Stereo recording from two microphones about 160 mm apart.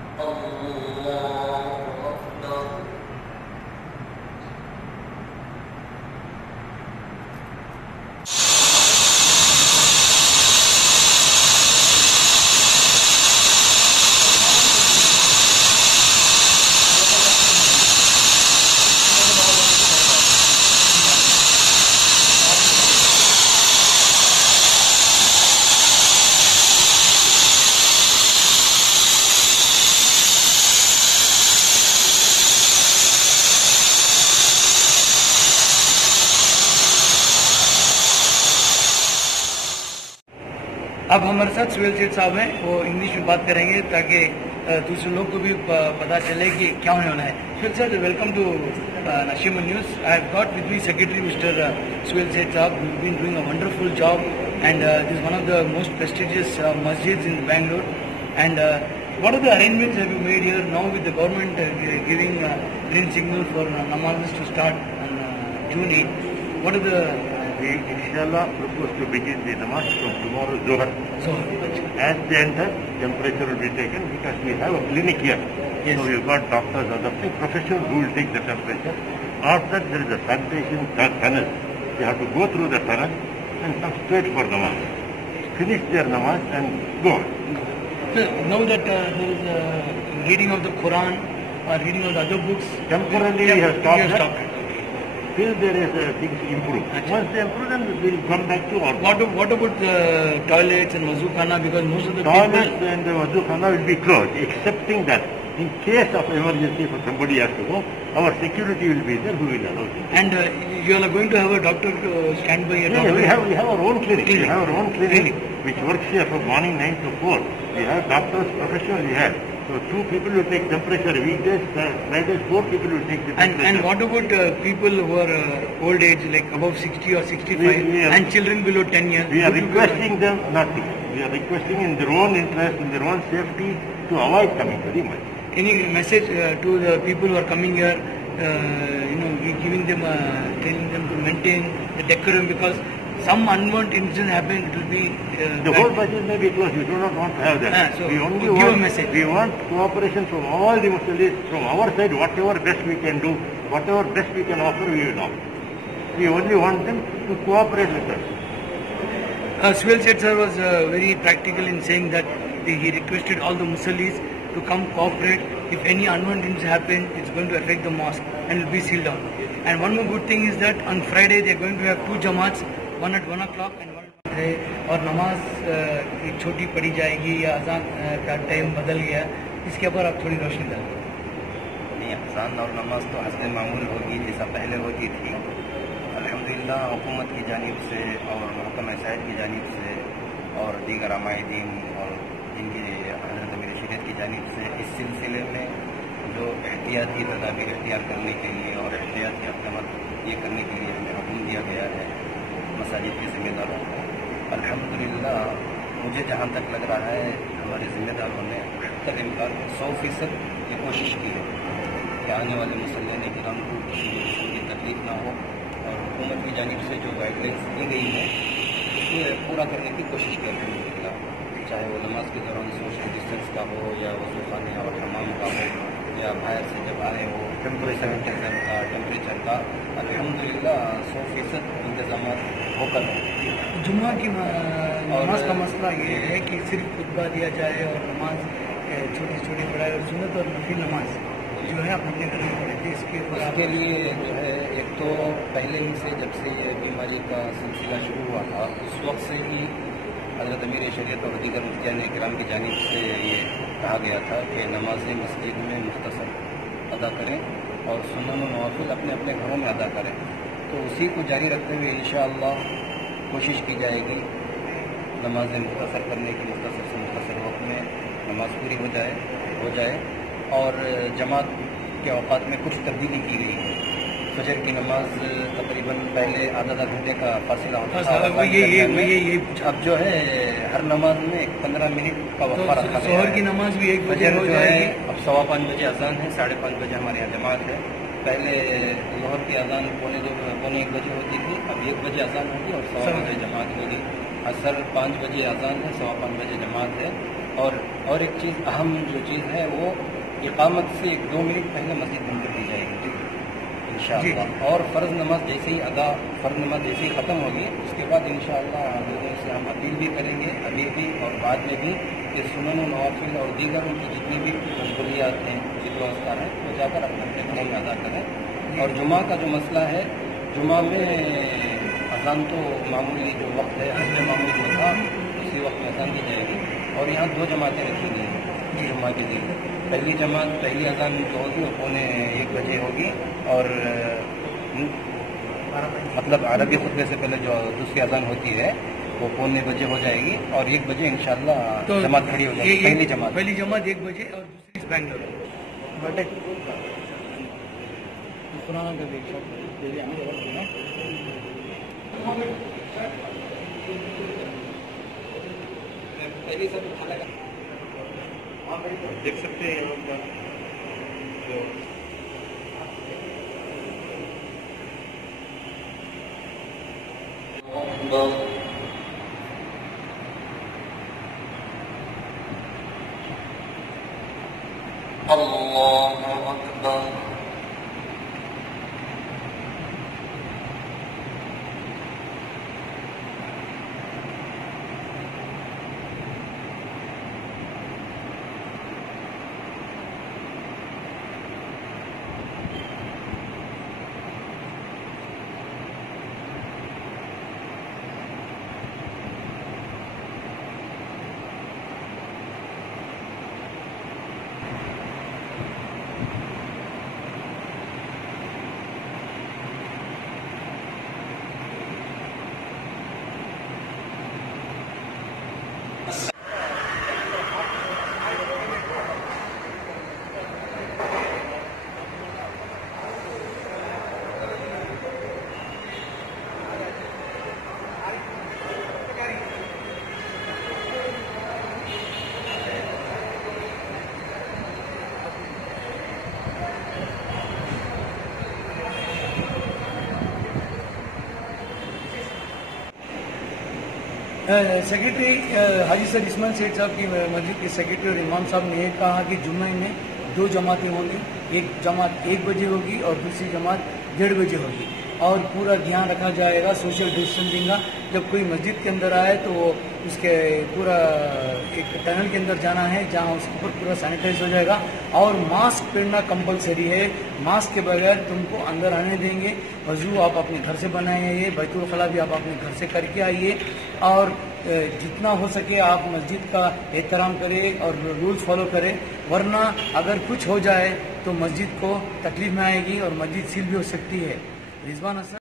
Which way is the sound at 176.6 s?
Centre (ahead or behind).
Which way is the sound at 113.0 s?
Centre (ahead or behind).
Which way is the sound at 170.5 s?
20° left (ahead or behind).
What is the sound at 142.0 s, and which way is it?
A man's voice, 25° left (ahead or behind).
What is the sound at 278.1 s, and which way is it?
A man's voice, centre (ahead or behind).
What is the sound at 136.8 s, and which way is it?
A man's voice, 25° left (ahead or behind).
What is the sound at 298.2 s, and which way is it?
A man's voice, 30° left (ahead or behind).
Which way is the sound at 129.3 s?
Centre (ahead or behind).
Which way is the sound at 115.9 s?
Centre (ahead or behind).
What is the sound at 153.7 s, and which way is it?
A man's voice, centre (ahead or behind).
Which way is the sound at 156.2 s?
Centre (ahead or behind).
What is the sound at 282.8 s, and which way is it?
A man's voice, centre (ahead or behind).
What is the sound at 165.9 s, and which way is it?
A man's voice, 25° left (ahead or behind).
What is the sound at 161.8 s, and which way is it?
A man's voice, 20° left (ahead or behind).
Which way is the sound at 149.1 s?
Centre (ahead or behind).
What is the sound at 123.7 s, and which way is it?
A man's voice, 25° left (ahead or behind).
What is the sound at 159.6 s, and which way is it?
A man's voice, 25° left (ahead or behind).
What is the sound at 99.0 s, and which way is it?
A man's voice, 30° left (ahead or behind).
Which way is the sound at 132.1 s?
Centre (ahead or behind).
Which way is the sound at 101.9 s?
Centre (ahead or behind).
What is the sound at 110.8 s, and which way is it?
A man's voice, 30° left (ahead or behind).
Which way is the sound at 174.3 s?
Centre (ahead or behind).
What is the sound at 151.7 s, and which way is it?
A man's voice, centre (ahead or behind).